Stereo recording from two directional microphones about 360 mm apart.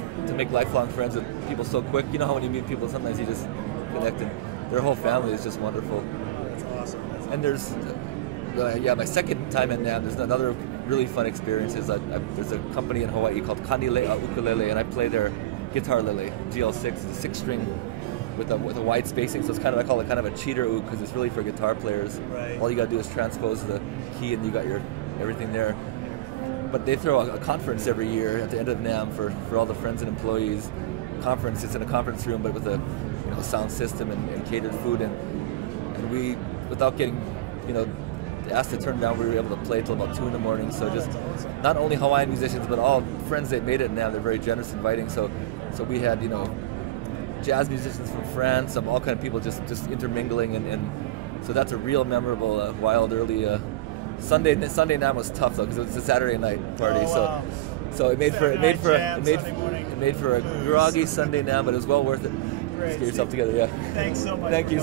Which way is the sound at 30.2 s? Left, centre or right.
Left.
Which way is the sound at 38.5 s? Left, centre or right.
Left.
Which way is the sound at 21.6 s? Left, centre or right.
Left.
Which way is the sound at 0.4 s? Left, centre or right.
Left.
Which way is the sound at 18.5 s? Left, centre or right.
Left.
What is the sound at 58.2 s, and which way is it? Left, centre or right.
Speech, left.